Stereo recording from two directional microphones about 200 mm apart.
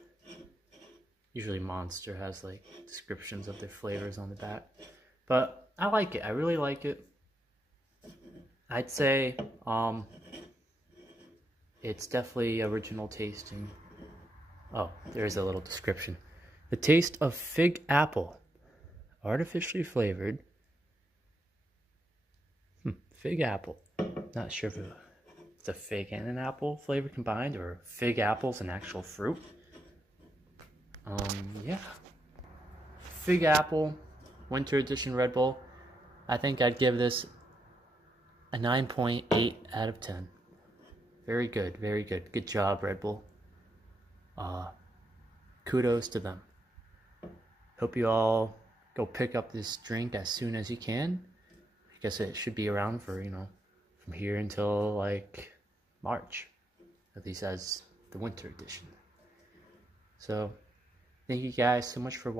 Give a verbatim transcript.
Usually Monster has like descriptions of their flavors on the back. But I like it. I really like it. I'd say um, it's definitely original tasting. Oh, there's a little description. The taste of fig apple, artificially flavored. Hmm, fig apple. Not sure if it's a fig and an apple flavor combined, or fig apple's an actual fruit. Um, yeah. Fig apple, winter edition Red Bull. I think I'd give this a nine point eight out of ten. Very good, very good. Good job, Red Bull. Uh, kudos to them. Hope you all go pick up this drink as soon as you can. I guess it should be around for, you know, from here until like March, at least as the winter edition. So thank you guys so much for watching.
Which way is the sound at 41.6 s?
15° right (ahead or behind).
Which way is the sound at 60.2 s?
15° right (ahead or behind).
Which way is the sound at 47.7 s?
10° right (ahead or behind).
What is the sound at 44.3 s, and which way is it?
Speech, 15° right (ahead or behind).